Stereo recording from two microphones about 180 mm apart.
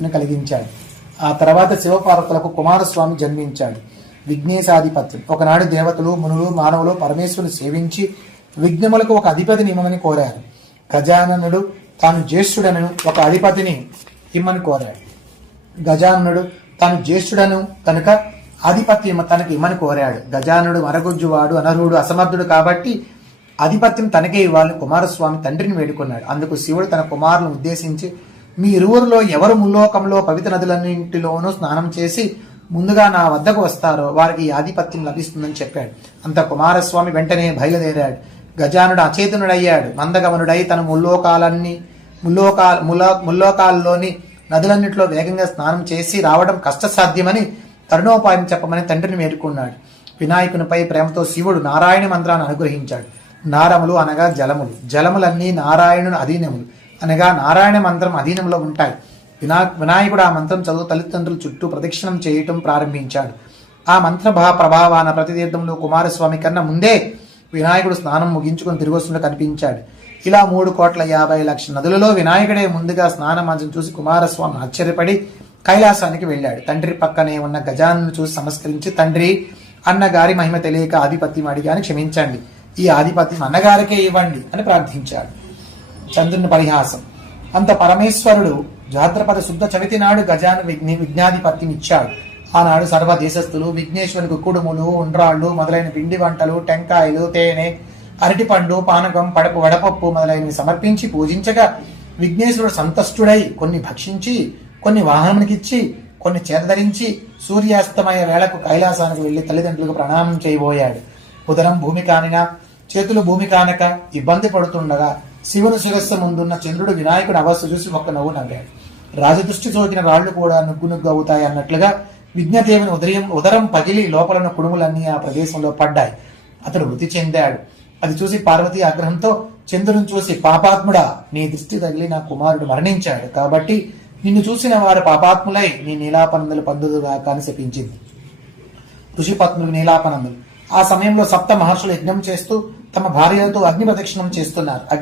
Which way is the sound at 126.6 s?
35° right (ahead or behind).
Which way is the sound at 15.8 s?
25° right (ahead or behind).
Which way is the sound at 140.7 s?
40° right (ahead or behind).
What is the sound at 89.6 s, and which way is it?
Speech, 35° right (ahead or behind).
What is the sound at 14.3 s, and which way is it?
Speech, 30° right (ahead or behind).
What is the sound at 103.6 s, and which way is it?
Speech, 35° right (ahead or behind).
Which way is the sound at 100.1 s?
35° right (ahead or behind).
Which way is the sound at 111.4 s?
35° right (ahead or behind).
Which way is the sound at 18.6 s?
25° right (ahead or behind).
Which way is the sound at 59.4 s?
Centre (ahead or behind).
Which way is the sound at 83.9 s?
35° right (ahead or behind).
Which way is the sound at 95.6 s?
35° right (ahead or behind).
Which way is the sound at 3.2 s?
30° right (ahead or behind).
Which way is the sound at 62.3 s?
Centre (ahead or behind).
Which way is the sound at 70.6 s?
5° left (ahead or behind).